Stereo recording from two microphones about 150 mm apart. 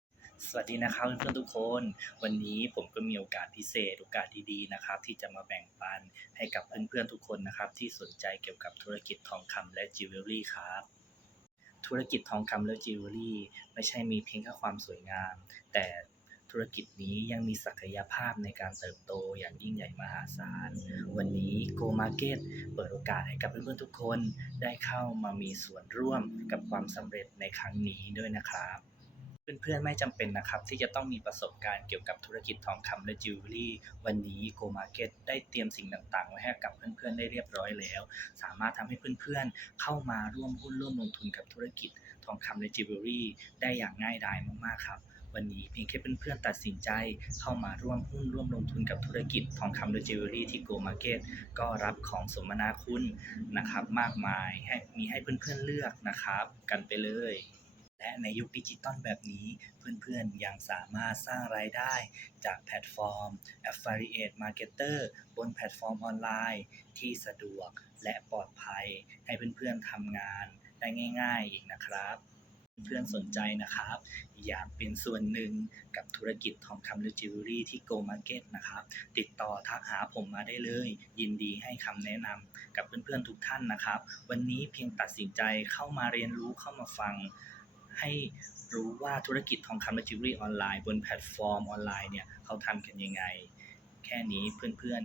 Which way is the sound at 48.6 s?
15° left (ahead or behind).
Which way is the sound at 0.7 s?
15° left (ahead or behind).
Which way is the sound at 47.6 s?
10° left (ahead or behind).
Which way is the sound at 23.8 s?
15° left (ahead or behind).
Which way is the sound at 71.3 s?
15° left (ahead or behind).